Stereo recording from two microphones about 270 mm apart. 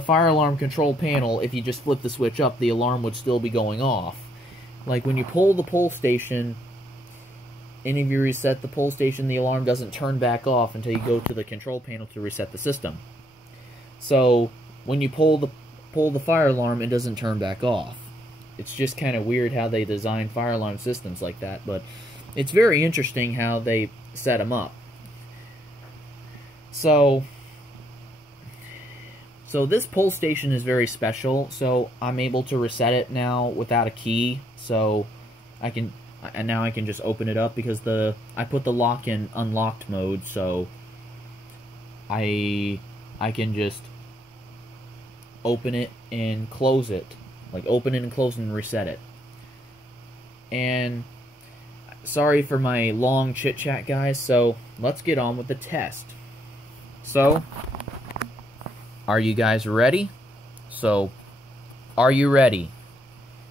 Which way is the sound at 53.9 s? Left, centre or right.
Centre.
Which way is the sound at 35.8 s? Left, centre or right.
Centre.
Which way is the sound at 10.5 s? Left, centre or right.
Left.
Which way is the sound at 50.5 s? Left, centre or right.
Centre.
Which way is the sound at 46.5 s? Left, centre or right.
Centre.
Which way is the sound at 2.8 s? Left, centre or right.
Centre.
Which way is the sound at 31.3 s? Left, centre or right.
Centre.